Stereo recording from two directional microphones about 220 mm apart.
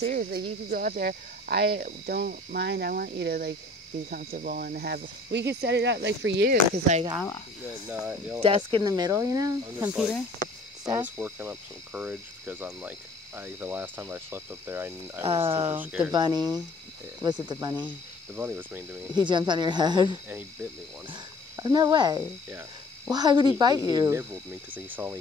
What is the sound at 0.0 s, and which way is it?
Speech, 40° right (ahead or behind).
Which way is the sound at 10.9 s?
15° right (ahead or behind).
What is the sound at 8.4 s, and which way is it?
Speech, 25° right (ahead or behind).